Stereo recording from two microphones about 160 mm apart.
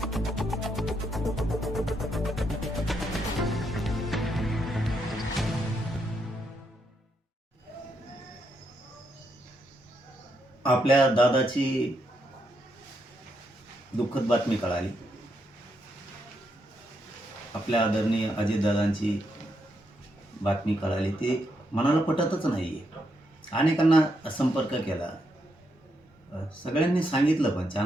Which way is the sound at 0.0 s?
Centre (ahead or behind).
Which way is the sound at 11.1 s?
30° left (ahead or behind).